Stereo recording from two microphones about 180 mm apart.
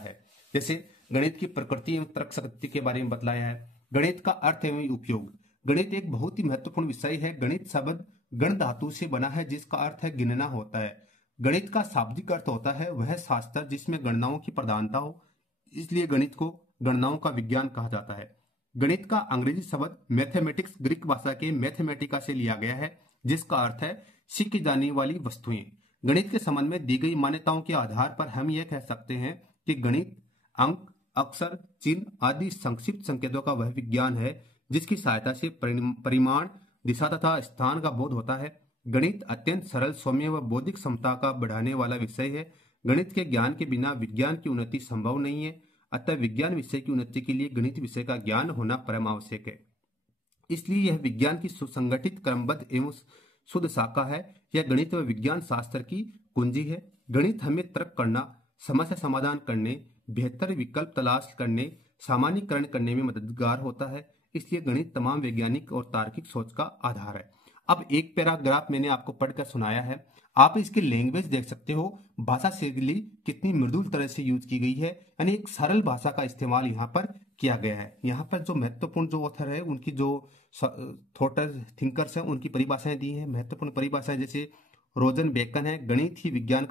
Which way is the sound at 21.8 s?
30° left (ahead or behind).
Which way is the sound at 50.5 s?
30° left (ahead or behind).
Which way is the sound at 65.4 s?
25° left (ahead or behind).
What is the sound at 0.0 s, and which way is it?
Speech, 30° left (ahead or behind).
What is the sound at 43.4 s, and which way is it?
Speech, 30° left (ahead or behind).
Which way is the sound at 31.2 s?
30° left (ahead or behind).